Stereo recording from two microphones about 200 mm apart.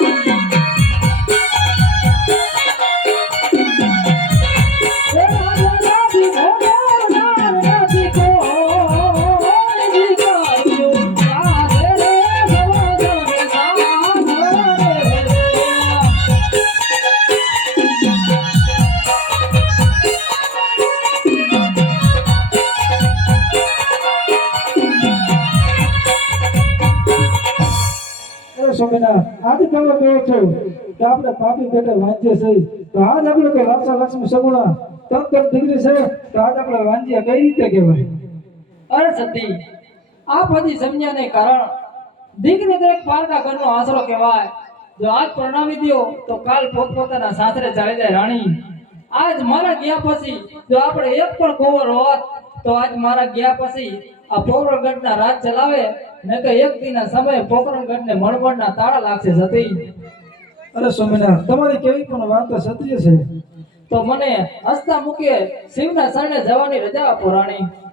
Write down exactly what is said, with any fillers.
आज कहवा कहो छो कि आपने पापी पेटे वांचे से तो आज આપણે કે રાક્ષા લક્ષ્મી સગુણા તન પર દીકરી છે તો આજ આપણે વાંજિયા કઈ રીતે કહેવાય અરે સતી આપ હજી સમજ્યા નહીં કારણ દીકરી તો એક પારકા ઘરનો આશરો કહેવાય જો આજ પરણાવી દો તો કાલ પોતપોતાના સાસરે ચાલી જાય રાણી આજ મારા ગયા પછી જો આપણે એક પણ કોવર હોત તો આજ મારા ગયા પછી આ પોકરણગઢના રાજ ચલાવે ને તો એક દિનના સમય પોકરણગઢને મણવડના તાળા લાગશે સતી અરે સ્વામિનારાયણ તમારી કેવી પણ વાત સત્ય છે તો મને હસતા મુકે શિવના શરણે જવાની રજા આપો રાણી।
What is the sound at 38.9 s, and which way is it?
A woman's voice, 30° left (ahead or behind).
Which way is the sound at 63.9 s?
20° left (ahead or behind).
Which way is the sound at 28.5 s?
35° left (ahead or behind).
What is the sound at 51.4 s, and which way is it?
A man's voice, 35° left (ahead or behind).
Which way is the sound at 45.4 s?
35° left (ahead or behind).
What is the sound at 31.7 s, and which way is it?
A man's voice, 30° left (ahead or behind).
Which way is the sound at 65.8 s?
20° left (ahead or behind).